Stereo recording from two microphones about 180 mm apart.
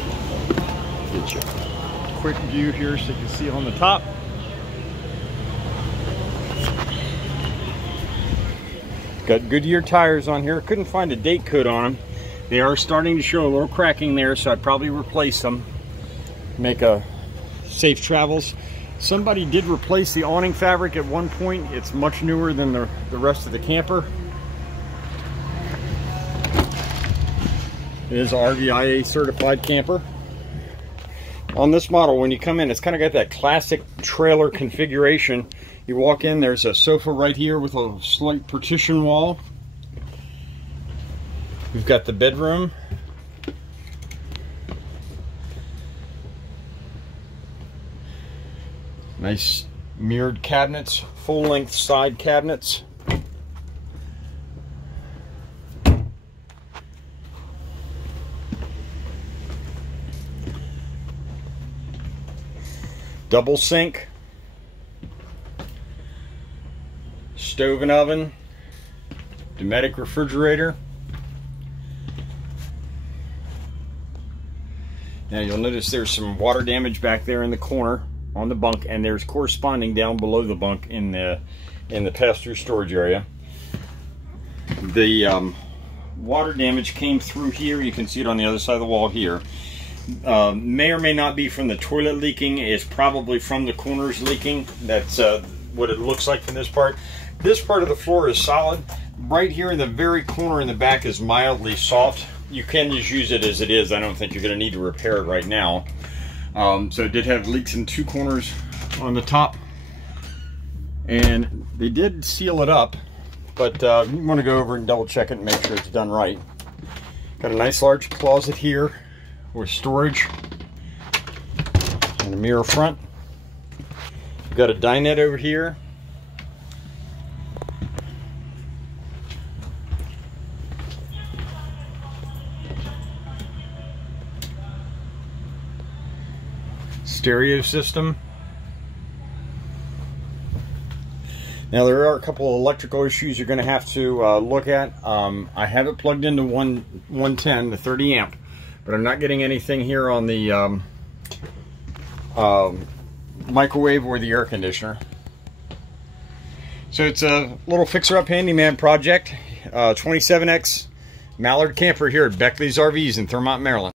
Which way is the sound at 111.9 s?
20° right (ahead or behind).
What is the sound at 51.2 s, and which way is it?
Speech, 25° left (ahead or behind).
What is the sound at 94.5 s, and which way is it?
Speech, 10° left (ahead or behind).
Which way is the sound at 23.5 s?
25° right (ahead or behind).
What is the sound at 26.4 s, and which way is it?
Power windows, 20° left (ahead or behind).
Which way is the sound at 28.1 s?
10° left (ahead or behind).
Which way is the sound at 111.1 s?
5° right (ahead or behind).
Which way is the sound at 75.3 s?
5° left (ahead or behind).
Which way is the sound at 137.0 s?
15° right (ahead or behind).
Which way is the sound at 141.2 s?
30° right (ahead or behind).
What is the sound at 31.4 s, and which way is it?
Speech, 5° left (ahead or behind).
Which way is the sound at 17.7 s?
45° right (ahead or behind).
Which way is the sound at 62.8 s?
15° right (ahead or behind).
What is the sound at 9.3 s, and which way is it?
Speech, 5° right (ahead or behind).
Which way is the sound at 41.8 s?
30° right (ahead or behind).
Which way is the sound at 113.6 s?
Centre (ahead or behind).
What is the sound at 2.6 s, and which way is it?
Speech, 5° right (ahead or behind).